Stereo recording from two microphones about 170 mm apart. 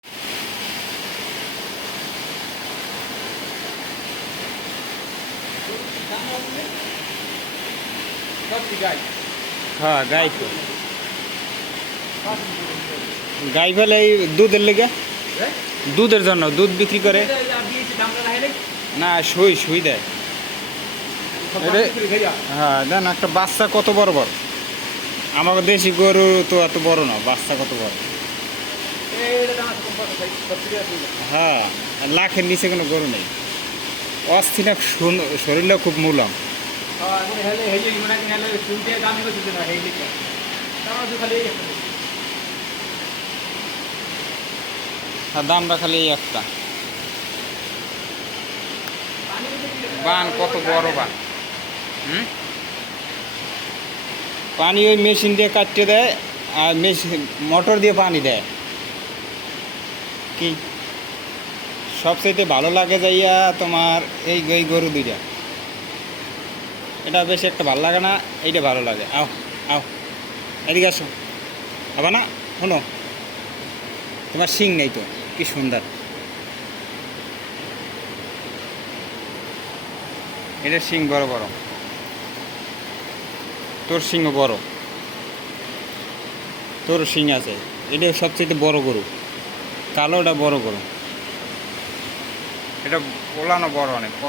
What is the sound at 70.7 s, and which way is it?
Speech, 60° right (ahead or behind).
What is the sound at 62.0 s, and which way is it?
Speech, 45° right (ahead or behind).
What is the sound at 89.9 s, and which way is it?
Speech, 50° right (ahead or behind).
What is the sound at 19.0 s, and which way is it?
Speech, 35° right (ahead or behind).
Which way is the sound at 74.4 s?
80° right.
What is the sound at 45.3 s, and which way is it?
Speech, 45° right (ahead or behind).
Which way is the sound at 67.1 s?
45° right (ahead or behind).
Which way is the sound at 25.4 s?
50° right (ahead or behind).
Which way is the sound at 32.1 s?
65° right (ahead or behind).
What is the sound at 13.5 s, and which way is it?
Speech, 40° right (ahead or behind).